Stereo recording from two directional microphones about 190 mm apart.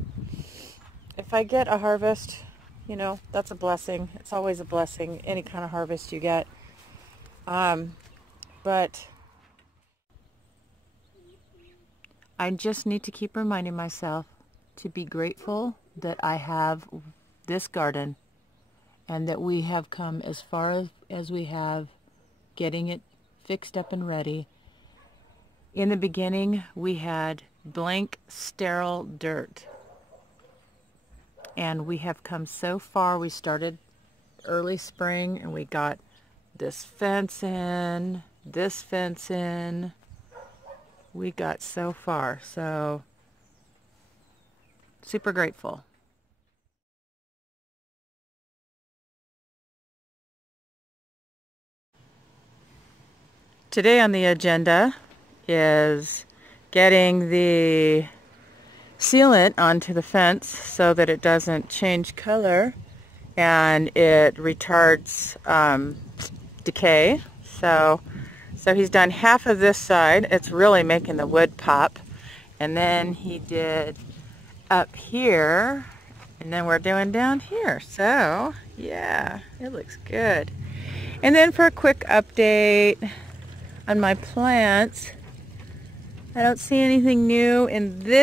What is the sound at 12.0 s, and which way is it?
Speech, 5° left (ahead or behind).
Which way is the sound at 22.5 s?
25° left (ahead or behind).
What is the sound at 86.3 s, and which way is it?
Speech, 10° left (ahead or behind).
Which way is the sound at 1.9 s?
20° right (ahead or behind).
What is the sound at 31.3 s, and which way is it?
A woman's voice, 10° left (ahead or behind).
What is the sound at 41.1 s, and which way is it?
Speech, centre (ahead or behind).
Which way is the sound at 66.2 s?
15° left (ahead or behind).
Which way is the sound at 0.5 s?
15° right (ahead or behind).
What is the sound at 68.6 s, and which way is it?
Speech, 5° left (ahead or behind).